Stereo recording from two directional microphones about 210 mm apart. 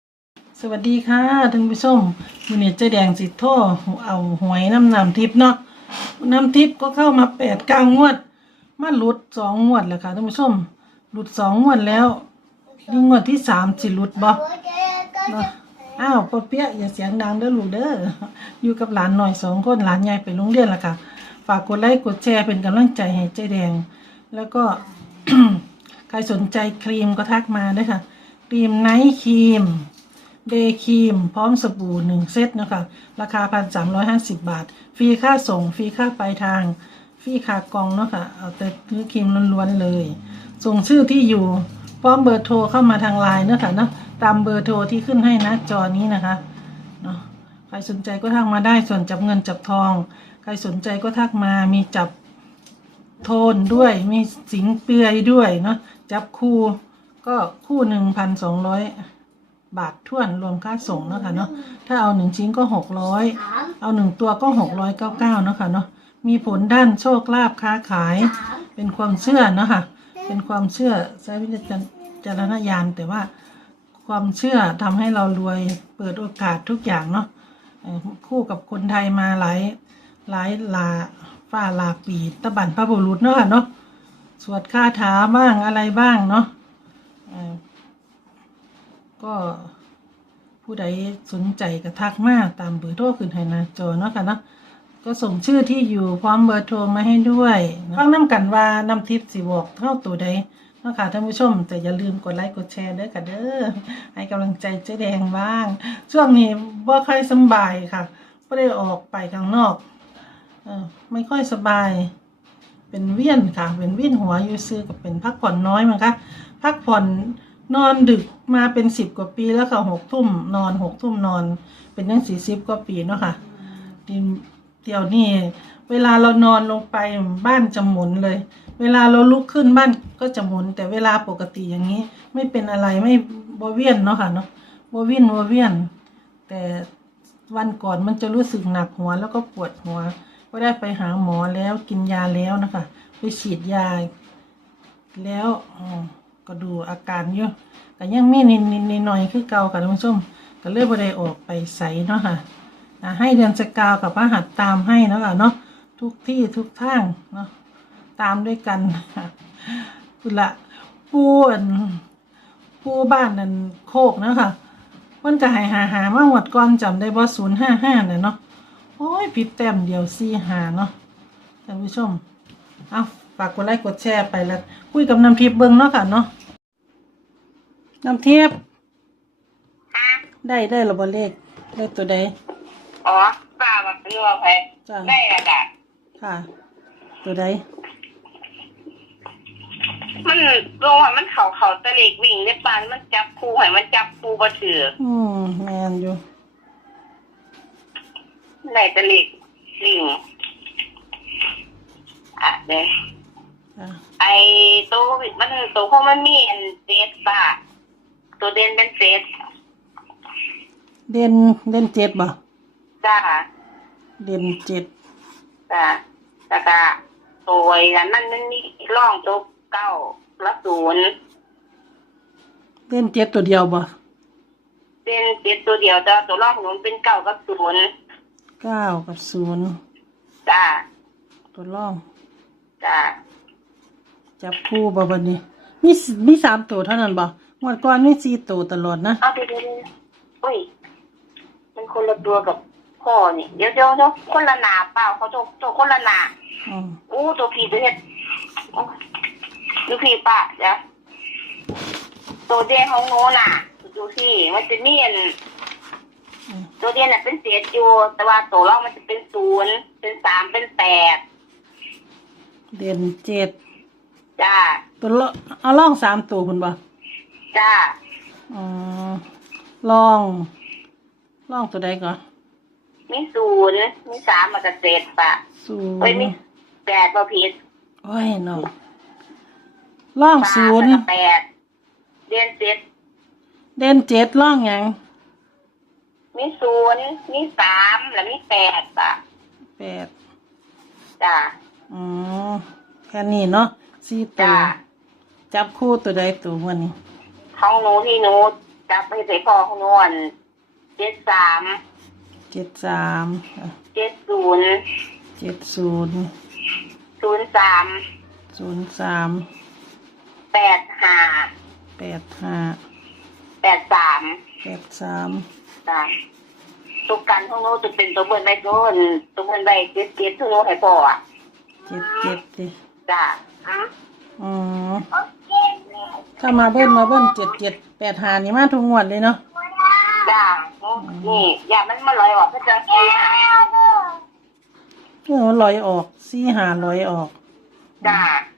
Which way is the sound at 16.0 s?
5° left (ahead or behind).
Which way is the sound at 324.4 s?
10° right (ahead or behind).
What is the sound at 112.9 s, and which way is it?
Speech, 5° left (ahead or behind).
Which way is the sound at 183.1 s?
15° left (ahead or behind).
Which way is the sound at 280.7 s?
Centre (ahead or behind).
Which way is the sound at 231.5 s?
10° right (ahead or behind).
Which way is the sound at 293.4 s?
10° right (ahead or behind).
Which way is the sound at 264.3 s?
15° left (ahead or behind).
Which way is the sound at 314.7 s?
15° right (ahead or behind).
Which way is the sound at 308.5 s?
5° right (ahead or behind).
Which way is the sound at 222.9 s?
10° right (ahead or behind).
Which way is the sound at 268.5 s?
10° right (ahead or behind).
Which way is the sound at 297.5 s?
15° left (ahead or behind).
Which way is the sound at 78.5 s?
5° left (ahead or behind).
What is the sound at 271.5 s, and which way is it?
Speech, 5° right (ahead or behind).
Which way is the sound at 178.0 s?
10° right (ahead or behind).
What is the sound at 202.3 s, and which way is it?
Speech, 15° left (ahead or behind).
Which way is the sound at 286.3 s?
15° left (ahead or behind).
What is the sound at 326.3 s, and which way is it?
A woman's voice, 25° right (ahead or behind).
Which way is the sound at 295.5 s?
15° right (ahead or behind).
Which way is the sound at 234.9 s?
15° right (ahead or behind).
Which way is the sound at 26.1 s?
5° left (ahead or behind).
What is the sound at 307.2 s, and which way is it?
A woman's voice, 15° left (ahead or behind).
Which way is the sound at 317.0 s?
15° left (ahead or behind).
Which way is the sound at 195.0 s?
10° right (ahead or behind).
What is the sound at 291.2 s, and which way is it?
Speech, 15° left (ahead or behind).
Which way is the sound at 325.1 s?
15° left (ahead or behind).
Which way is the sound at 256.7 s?
15° left (ahead or behind).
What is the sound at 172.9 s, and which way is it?
Speech, centre (ahead or behind).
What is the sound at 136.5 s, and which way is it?
Speech, 10° left (ahead or behind).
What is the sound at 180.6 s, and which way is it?
Speech, 10° right (ahead or behind).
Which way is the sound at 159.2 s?
10° left (ahead or behind).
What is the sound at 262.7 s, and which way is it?
Speech, 10° right (ahead or behind).